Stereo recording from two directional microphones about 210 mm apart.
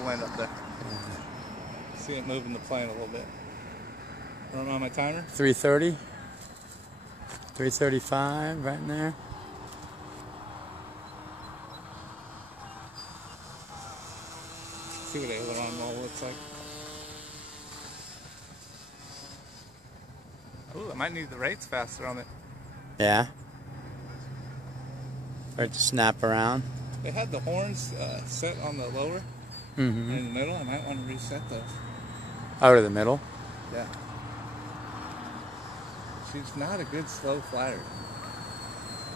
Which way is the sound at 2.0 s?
35° right (ahead or behind).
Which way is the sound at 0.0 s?
10° right (ahead or behind).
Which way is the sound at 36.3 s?
45° right (ahead or behind).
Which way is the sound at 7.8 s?
15° right (ahead or behind).